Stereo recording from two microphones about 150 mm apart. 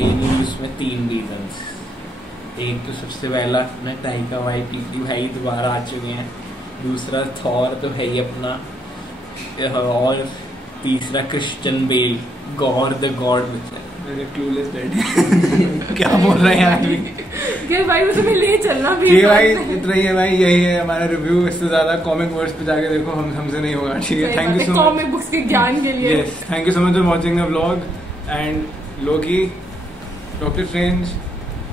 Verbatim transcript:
इसमें तीन रीजंस। एक तो सबसे पहला अपना टाइका वाइटिटी भाई दोबारा आ चुके हैं, दूसरा थॉर तो है ही अपना, और तीसरा Christian Bale, God the God मेरे क्लूलेस डैडी क्या बोल रहे हैं आदमी कि भाई वो तुम्हें ले चलना भी ये भाई इतना ही है भाई, यही है हमारा रिव्यू। इससे ज्यादा कॉमिक वर्ड्स पे जाके देखो, हम हमसे नहीं होगा, ठीक है। Thank you so much comic books के ज्ञान के लिए। Yes, thank you so much for watching the vlog and Loki, doctor strange,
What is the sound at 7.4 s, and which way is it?
Speech, 30° left (ahead or behind).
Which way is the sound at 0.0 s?
30° left (ahead or behind).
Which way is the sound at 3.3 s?
30° left (ahead or behind).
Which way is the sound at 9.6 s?
30° left (ahead or behind).